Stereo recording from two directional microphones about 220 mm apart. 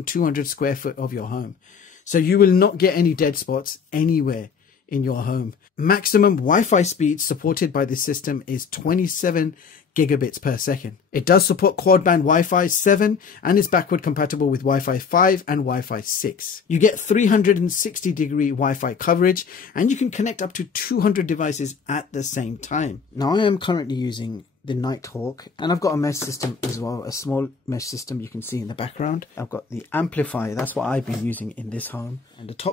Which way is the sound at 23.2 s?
20° left (ahead or behind).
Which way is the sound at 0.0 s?
40° left (ahead or behind).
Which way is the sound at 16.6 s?
35° left (ahead or behind).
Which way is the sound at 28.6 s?
25° left (ahead or behind).